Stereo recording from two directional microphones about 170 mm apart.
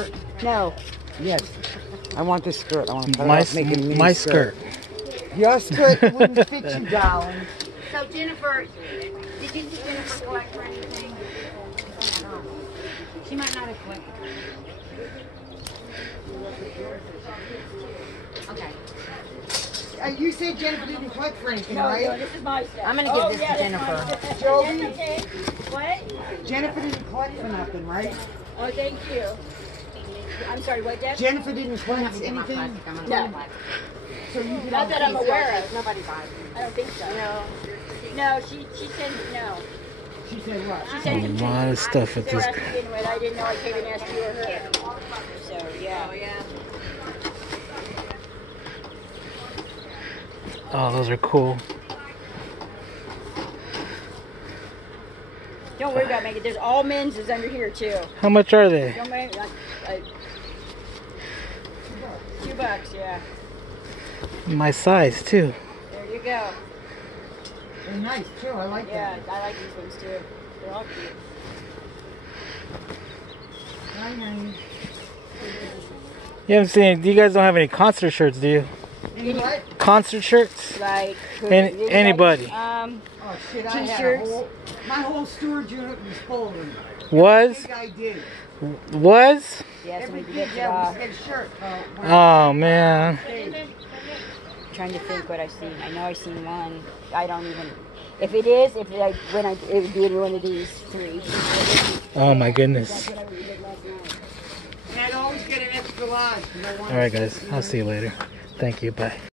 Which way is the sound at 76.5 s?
50° right (ahead or behind).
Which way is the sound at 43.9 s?
Centre (ahead or behind).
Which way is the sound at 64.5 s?
50° right (ahead or behind).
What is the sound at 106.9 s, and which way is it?
Speech, centre (ahead or behind).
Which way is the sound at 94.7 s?
10° right (ahead or behind).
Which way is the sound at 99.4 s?
25° right (ahead or behind).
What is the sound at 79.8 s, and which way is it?
Speech, 45° right (ahead or behind).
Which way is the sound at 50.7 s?
55° right (ahead or behind).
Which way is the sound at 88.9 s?
50° right (ahead or behind).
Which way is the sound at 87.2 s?
50° right (ahead or behind).